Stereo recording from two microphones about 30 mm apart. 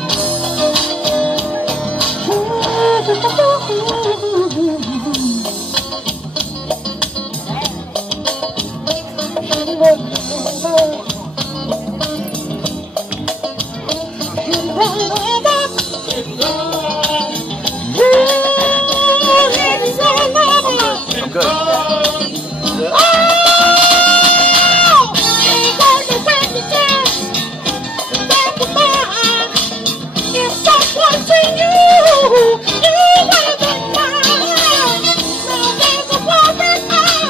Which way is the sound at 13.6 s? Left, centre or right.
Left.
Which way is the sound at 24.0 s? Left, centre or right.
Left.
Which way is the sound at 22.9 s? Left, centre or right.
Right.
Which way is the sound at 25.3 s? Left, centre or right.
Left.